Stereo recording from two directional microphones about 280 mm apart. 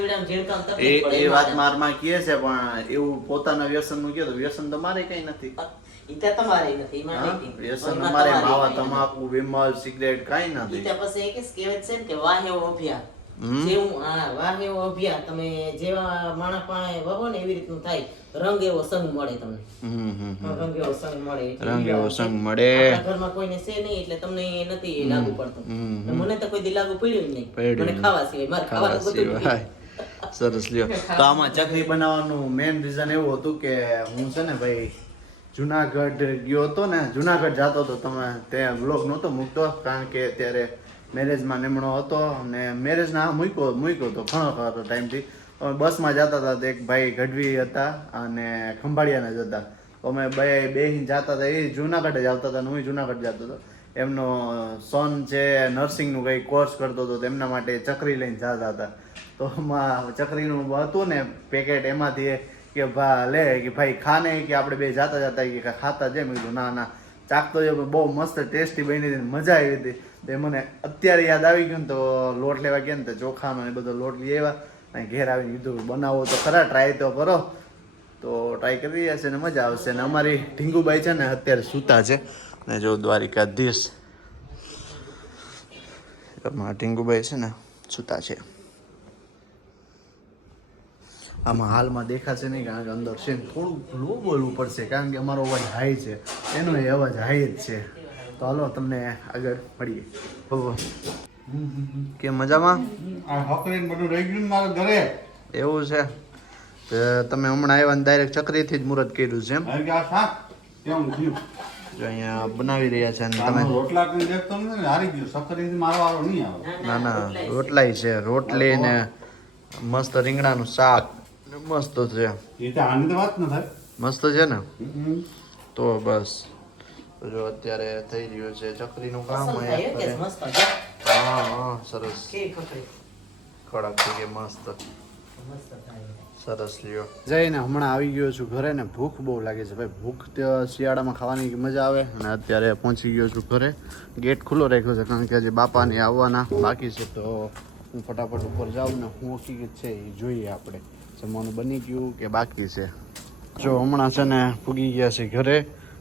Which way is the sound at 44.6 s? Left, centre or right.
Centre.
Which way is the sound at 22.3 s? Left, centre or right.
Centre.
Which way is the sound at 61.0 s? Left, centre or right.
Centre.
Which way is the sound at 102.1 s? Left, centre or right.
Centre.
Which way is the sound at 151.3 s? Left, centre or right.
Left.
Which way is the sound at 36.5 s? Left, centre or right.
Centre.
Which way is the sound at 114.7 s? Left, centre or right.
Centre.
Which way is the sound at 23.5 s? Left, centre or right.
Centre.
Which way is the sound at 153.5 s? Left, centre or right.
Centre.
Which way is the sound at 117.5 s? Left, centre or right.
Centre.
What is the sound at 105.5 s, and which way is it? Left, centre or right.
Speech, centre.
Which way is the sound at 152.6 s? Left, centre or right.
Centre.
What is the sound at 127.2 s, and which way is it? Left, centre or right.
Speech, centre.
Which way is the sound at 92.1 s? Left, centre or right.
Centre.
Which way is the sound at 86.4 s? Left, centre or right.
Centre.